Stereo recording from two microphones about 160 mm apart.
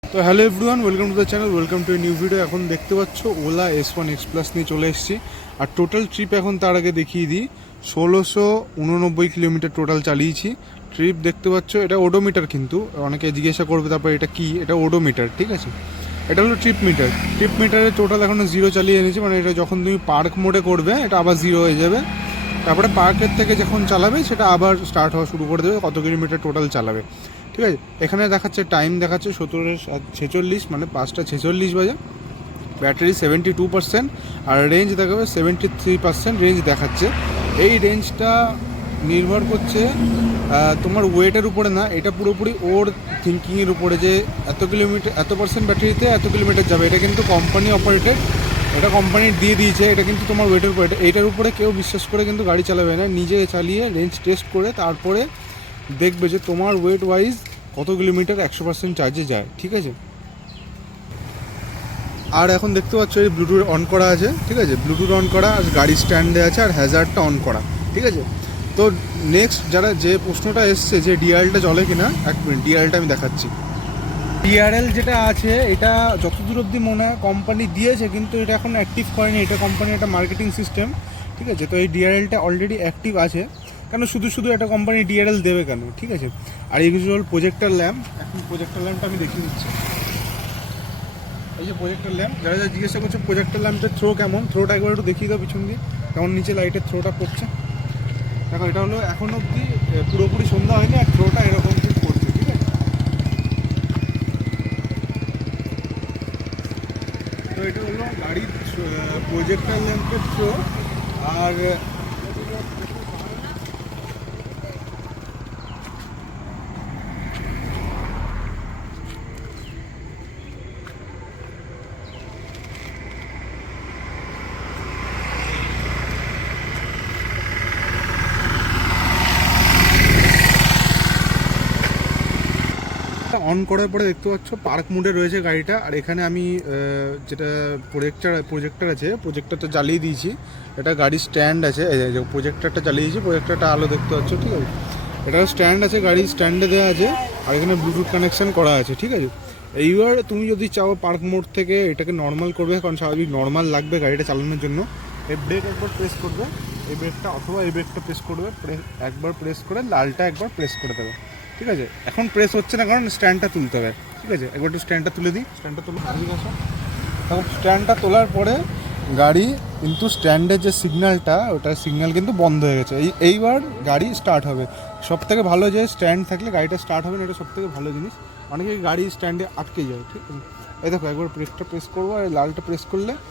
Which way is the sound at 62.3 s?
30° right (ahead or behind).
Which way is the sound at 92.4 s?
75° left (ahead or behind).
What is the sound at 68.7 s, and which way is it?
Speech, 30° right (ahead or behind).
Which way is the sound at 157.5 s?
65° right (ahead or behind).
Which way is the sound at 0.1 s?
30° right (ahead or behind).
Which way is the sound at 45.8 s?
40° right (ahead or behind).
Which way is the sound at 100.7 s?
50° right (ahead or behind).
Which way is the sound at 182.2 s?
40° right (ahead or behind).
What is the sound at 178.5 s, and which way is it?
Speech, 35° right (ahead or behind).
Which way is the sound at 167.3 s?
40° right (ahead or behind).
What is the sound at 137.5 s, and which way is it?
Speech, 75° right (ahead or behind).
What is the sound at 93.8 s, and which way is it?
Speech, 45° left (ahead or behind).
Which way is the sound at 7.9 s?
30° right (ahead or behind).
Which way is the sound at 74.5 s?
20° left (ahead or behind).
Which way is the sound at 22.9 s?
35° right (ahead or behind).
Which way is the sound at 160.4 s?
70° right (ahead or behind).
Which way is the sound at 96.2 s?
65° left (ahead or behind).